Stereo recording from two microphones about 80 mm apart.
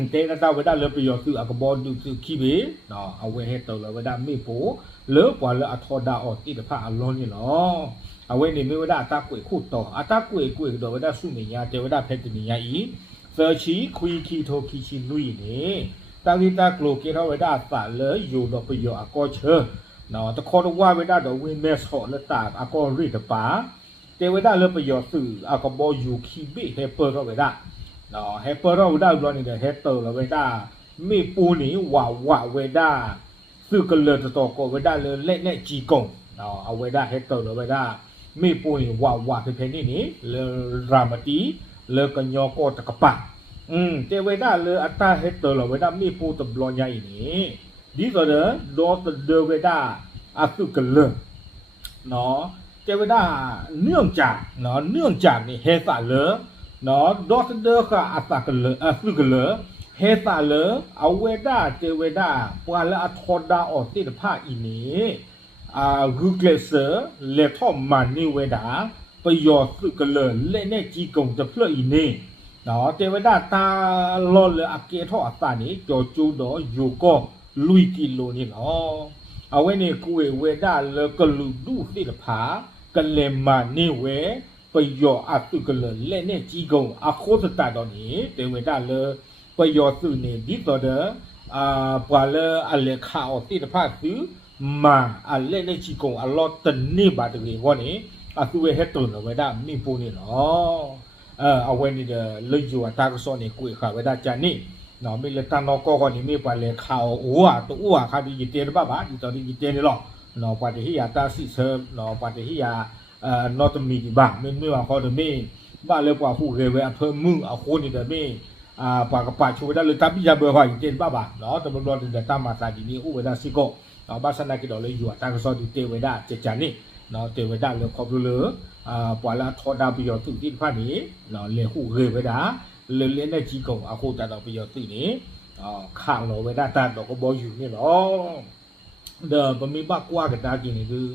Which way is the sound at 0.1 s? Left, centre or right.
Centre.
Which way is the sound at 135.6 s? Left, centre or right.
Right.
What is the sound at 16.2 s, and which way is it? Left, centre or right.
A man's voice, centre.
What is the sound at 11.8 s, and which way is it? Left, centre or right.
A man's voice, centre.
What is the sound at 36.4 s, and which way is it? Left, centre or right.
Speech, centre.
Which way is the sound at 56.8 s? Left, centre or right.
Centre.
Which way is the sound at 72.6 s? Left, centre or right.
Centre.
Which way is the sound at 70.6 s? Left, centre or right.
Right.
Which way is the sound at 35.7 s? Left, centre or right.
Centre.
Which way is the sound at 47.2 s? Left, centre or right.
Right.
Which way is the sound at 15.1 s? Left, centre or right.
Right.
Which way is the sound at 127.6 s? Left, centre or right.
Right.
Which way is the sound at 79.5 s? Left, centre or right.
Centre.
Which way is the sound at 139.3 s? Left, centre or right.
Right.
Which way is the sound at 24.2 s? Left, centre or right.
Centre.